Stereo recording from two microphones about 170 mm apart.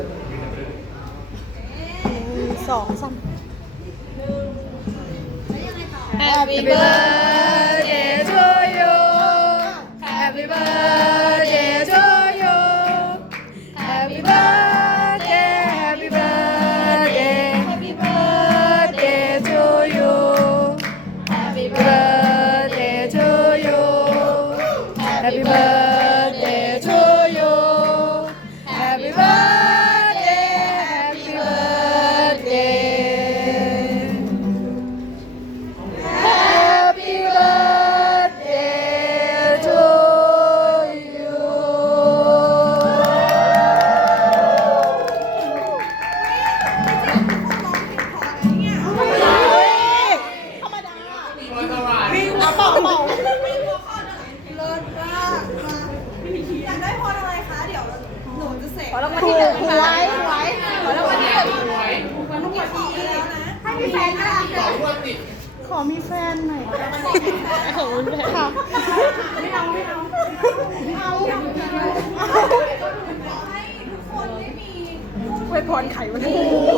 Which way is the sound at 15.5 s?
55° left (ahead or behind).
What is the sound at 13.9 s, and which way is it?
Music, 35° left (ahead or behind).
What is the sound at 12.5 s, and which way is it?
Music, 50° left (ahead or behind).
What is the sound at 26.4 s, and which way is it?
Choir, 30° left (ahead or behind).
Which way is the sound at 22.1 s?
50° left (ahead or behind).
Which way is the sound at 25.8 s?
40° left (ahead or behind).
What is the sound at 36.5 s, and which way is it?
Child singing, 20° left (ahead or behind).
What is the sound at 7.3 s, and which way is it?
Carnatic music, 50° left (ahead or behind).